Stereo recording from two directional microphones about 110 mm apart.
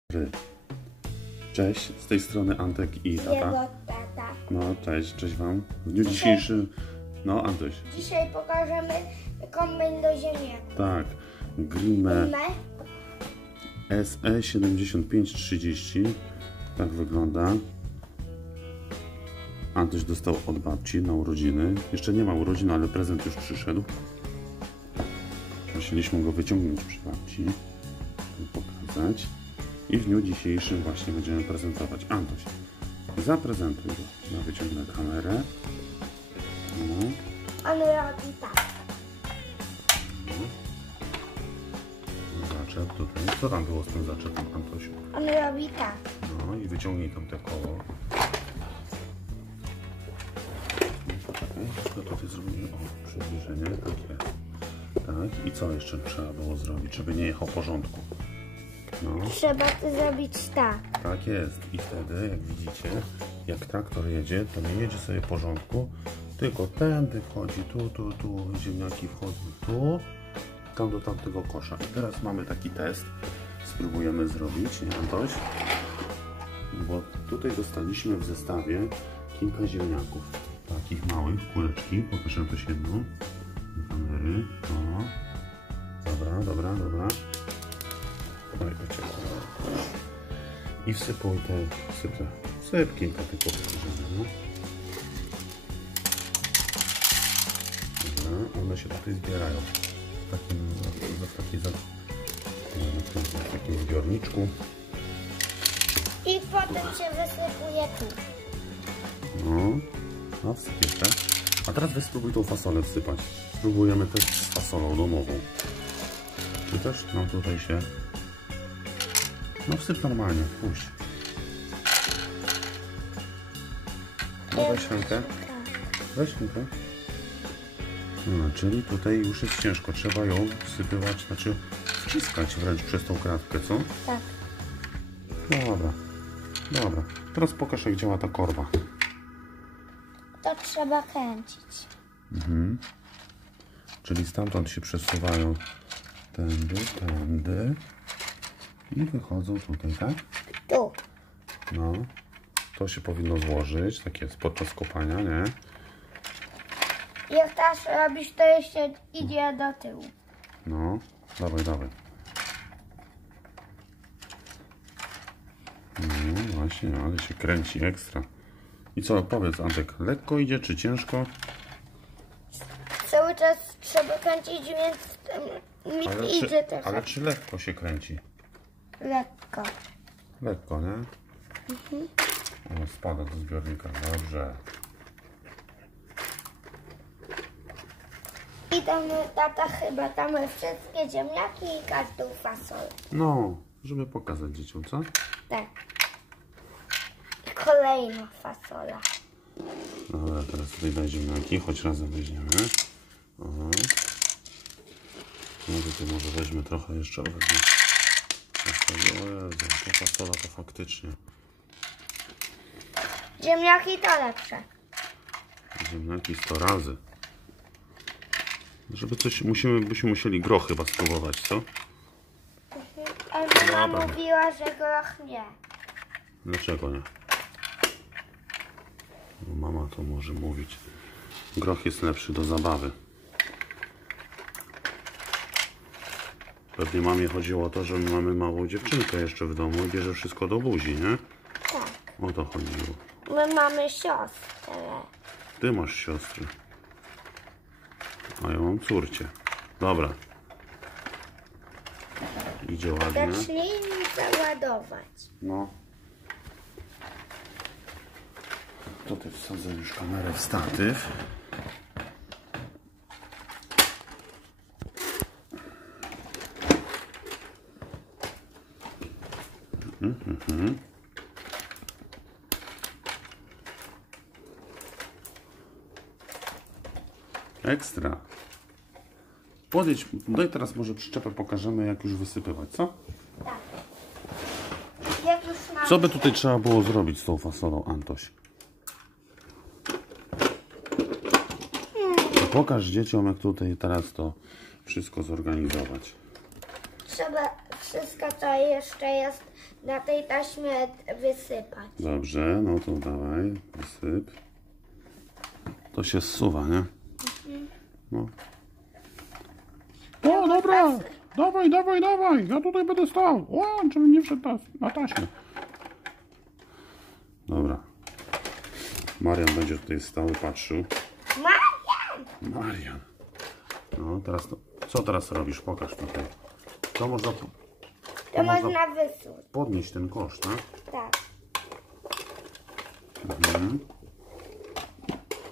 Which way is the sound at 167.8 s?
10° left (ahead or behind).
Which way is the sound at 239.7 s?
10° left (ahead or behind).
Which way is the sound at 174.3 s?
45° right (ahead or behind).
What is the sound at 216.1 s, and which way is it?
Speech, 10° left (ahead or behind).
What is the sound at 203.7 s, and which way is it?
Mechanisms, 20° right (ahead or behind).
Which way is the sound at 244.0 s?
45° right (ahead or behind).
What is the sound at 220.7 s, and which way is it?
Speech, 5° left (ahead or behind).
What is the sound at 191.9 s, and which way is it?
Speech, 90° right.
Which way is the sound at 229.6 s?
10° right (ahead or behind).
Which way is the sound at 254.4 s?
90° right.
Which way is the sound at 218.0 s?
5° left (ahead or behind).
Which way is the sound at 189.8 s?
15° right (ahead or behind).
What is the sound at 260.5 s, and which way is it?
Speech, 20° left (ahead or behind).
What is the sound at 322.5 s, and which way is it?
Speech, 10° left (ahead or behind).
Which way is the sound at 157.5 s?
15° left (ahead or behind).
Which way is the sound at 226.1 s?
10° right (ahead or behind).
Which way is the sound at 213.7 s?
20° right (ahead or behind).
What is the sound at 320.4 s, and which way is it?
Speech, 15° left (ahead or behind).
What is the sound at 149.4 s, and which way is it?
Speech, 50° right (ahead or behind).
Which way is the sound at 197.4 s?
15° right (ahead or behind).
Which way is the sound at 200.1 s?
20° right (ahead or behind).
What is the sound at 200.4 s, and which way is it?
Speech, 5° right (ahead or behind).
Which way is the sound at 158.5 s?
5° left (ahead or behind).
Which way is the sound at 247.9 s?
10° left (ahead or behind).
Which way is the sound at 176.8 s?
5° right (ahead or behind).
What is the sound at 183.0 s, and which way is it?
Speech, 25° right (ahead or behind).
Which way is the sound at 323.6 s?
5° right (ahead or behind).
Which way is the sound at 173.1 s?
45° right (ahead or behind).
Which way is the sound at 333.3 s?
15° right (ahead or behind).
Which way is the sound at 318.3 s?
Centre (ahead or behind).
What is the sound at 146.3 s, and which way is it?
Speech, 5° left (ahead or behind).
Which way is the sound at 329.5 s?
25° right (ahead or behind).